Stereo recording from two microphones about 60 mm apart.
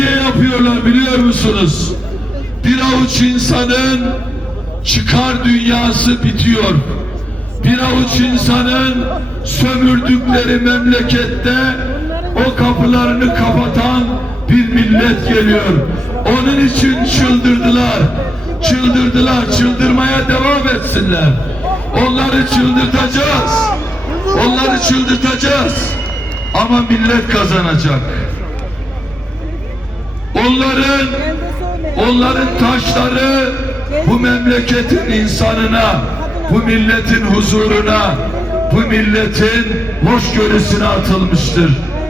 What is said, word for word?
Ne yapıyorlar biliyor musunuz? Bir avuç insanın çıkar dünyası bitiyor. Bir avuç insanın sömürdükleri memlekette o kapılarını kapatan bir millet geliyor. Onun için çıldırdılar. Çıldırdılar. Çıldırmaya devam etsinler. Onları çıldırtacağız. Onları çıldırtacağız. Ama millet kazanacak. Onların onların taşları bu memleketin insanına, bu milletin huzuruna, bu milletin hoşgörüsüne atılmıştır.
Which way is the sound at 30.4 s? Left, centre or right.
Centre.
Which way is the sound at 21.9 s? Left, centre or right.
Left.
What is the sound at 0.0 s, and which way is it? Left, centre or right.
A man's voice, left.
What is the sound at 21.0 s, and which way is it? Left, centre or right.
A man's voice, left.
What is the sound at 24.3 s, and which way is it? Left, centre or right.
A man's voice, left.